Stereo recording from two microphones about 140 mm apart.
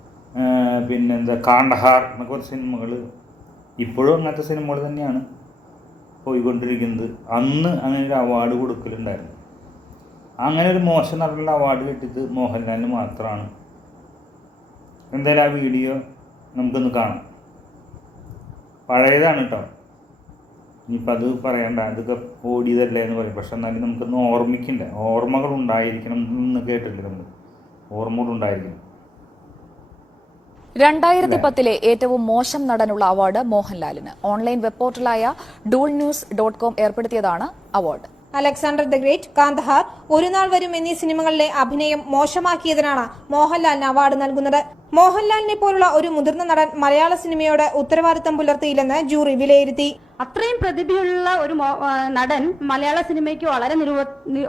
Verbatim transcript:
പിന്നെന്താ കാണ്ഡഹാർ എന്നൊക്കെ കുറച്ച് സിനിമകൾ ഇപ്പോഴും അങ്ങനത്തെ സിനിമകൾ തന്നെയാണ് പോയിക്കൊണ്ടിരിക്കുന്നത്. അന്ന് അങ്ങനെ ഒരു അവാർഡ് കൊടുക്കലുണ്ടായിരുന്നു. അങ്ങനെ ഒരു മോശം നടനുള്ള അവാർഡ് കിട്ടിയത് മോഹൻലാലിന് മാത്രമാണ്. എന്തായാലും ആ വീഡിയോ നമുക്കൊന്ന് കാണാം. പഴയതാണ് കേട്ടോ, ഇനിയിപ്പോൾ അത് പറയണ്ട, അതൊക്കെ ഓടിയതല്ലേ എന്ന് പറയും. പക്ഷെ എന്നാലും നമുക്കൊന്ന് ഓർമ്മിക്കണ്ടേ, ഓർമ്മകൾ ഉണ്ടായിരിക്കണം എന്ന് കേട്ടിട്ടുണ്ട് നമ്മൾ, ഓർമ്മകൾ ഉണ്ടായിരിക്കണം. രണ്ടായിരത്തി പത്തിലെ ഏറ്റവും മോശം നടനുള്ള അവാർഡ് മോഹൻലാലിന്. Online web പോർട്ടലായ Dool news dot com ഏർപ്പെടുത്തിയതാണ് award. Alexander the great, കാന്തഹാർ, ഒരു നാൾ വരും എന്നീ സിനിമകളിലെ അഭിനയം മോശമാക്കിയതിനാണ് മോഹൻലാലിന് അവാർഡ് നൽകുന്നത്. മോഹൻലാലിനെ പോലുള്ള ഒരു മുതിർന്ന നടൻ മലയാള സിനിമയോട് ഉത്തരവാദിത്തം പുലർത്തിയില്ലെന്ന് ജൂറി വിലയിരുത്തി. അത്രയും പ്രതിഭയുള്ള ഒരു നടൻ മലയാള സിനിമയ്ക്ക് വളരെ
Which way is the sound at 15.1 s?
25° left (ahead or behind).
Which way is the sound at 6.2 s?
30° left (ahead or behind).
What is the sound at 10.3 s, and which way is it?
A man's voice, 30° left (ahead or behind).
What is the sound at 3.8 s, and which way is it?
A man's voice, 30° left (ahead or behind).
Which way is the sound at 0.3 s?
25° left (ahead or behind).